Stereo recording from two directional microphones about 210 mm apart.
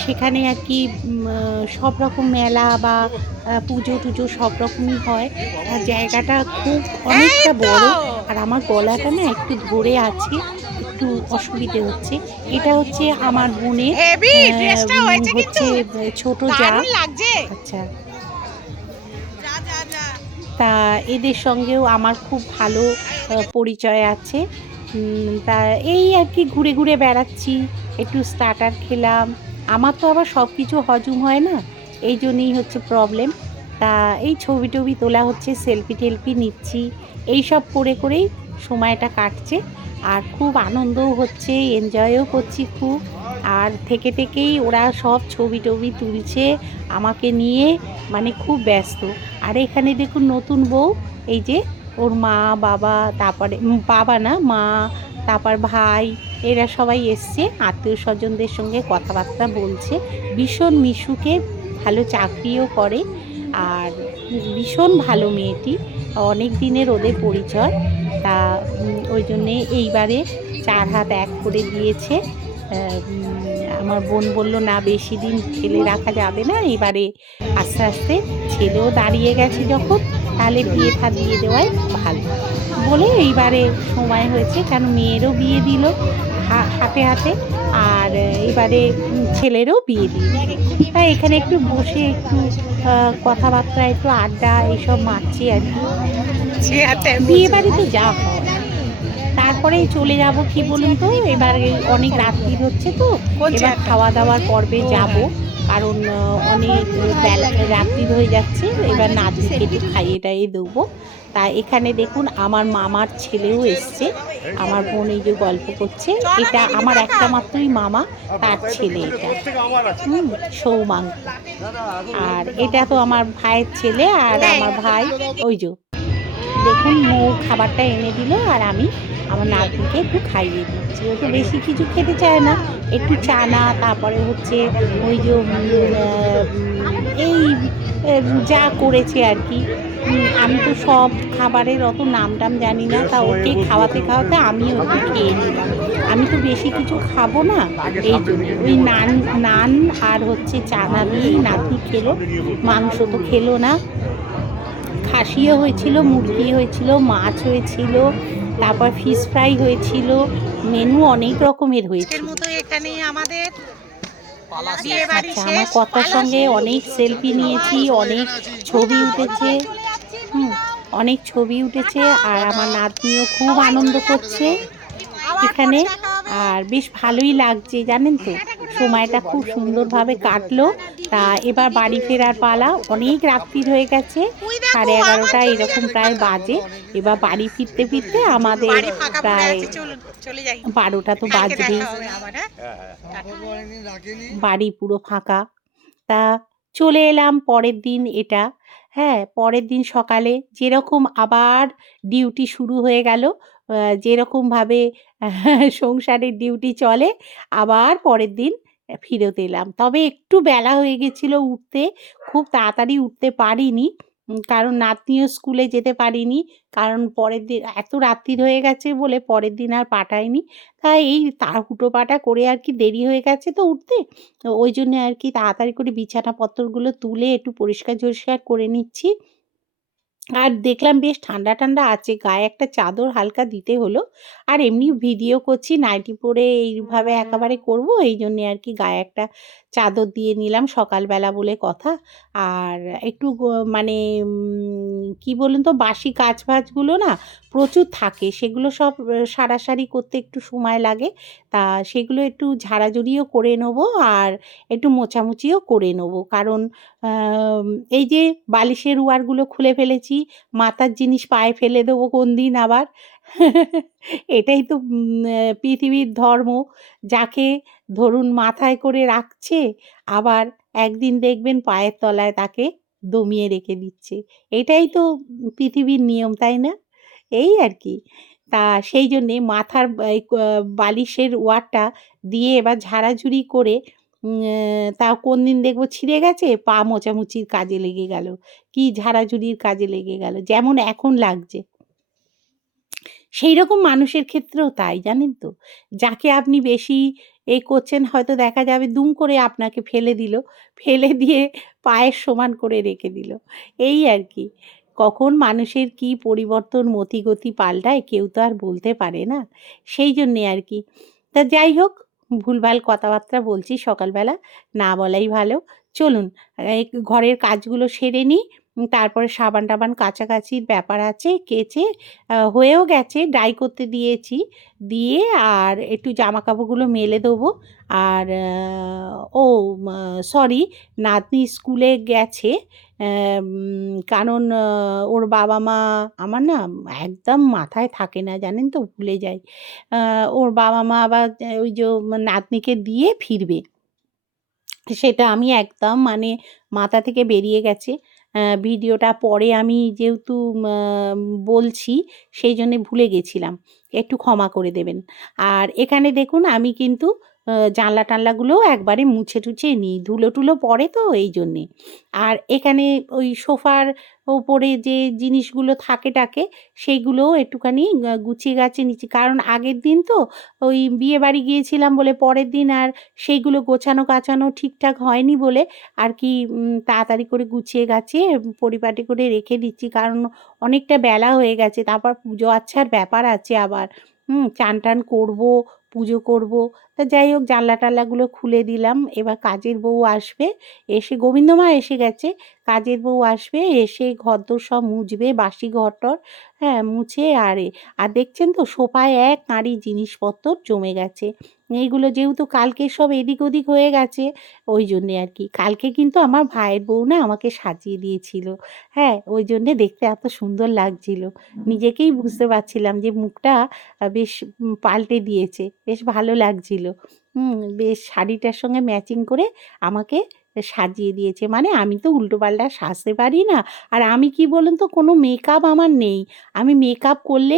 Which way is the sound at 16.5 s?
Centre (ahead or behind).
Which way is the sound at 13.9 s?
Centre (ahead or behind).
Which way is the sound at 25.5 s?
30° right (ahead or behind).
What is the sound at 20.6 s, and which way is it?
Speech, 30° right (ahead or behind).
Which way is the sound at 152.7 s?
30° right (ahead or behind).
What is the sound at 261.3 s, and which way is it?
Speech, 30° right (ahead or behind).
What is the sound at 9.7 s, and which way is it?
Speech, 30° right (ahead or behind).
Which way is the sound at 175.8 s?
15° right (ahead or behind).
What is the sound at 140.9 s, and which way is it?
Speech, 30° right (ahead or behind).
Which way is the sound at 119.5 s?
55° left (ahead or behind).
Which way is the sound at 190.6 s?
30° right (ahead or behind).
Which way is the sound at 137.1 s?
30° right (ahead or behind).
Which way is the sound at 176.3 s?
30° right (ahead or behind).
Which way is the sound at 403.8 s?
30° right (ahead or behind).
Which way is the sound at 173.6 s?
10° right (ahead or behind).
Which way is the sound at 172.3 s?
35° right (ahead or behind).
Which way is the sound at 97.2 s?
30° right (ahead or behind).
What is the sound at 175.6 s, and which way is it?
A woman's voice, 30° right (ahead or behind).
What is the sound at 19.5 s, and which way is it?
Music, 55° left (ahead or behind).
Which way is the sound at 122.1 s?
30° right (ahead or behind).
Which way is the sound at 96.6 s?
5° left (ahead or behind).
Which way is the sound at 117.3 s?
30° right (ahead or behind).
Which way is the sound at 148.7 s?
30° right (ahead or behind).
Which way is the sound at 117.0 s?
15° right (ahead or behind).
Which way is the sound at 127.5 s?
30° right (ahead or behind).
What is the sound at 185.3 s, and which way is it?
A woman's voice, 30° right (ahead or behind).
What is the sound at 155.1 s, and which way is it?
Speech, 30° right (ahead or behind).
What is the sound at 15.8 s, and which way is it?
Speech, 35° right (ahead or behind).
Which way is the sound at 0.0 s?
30° right (ahead or behind).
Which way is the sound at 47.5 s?
30° right (ahead or behind).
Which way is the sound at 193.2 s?
50° left (ahead or behind).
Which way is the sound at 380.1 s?
30° right (ahead or behind).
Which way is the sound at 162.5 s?
Centre (ahead or behind).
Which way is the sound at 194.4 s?
30° right (ahead or behind).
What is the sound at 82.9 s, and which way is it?
Speech, 35° right (ahead or behind).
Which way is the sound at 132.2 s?
30° right (ahead or behind).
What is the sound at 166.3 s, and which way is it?
A woman's voice, 30° right (ahead or behind).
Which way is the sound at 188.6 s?
Centre (ahead or behind).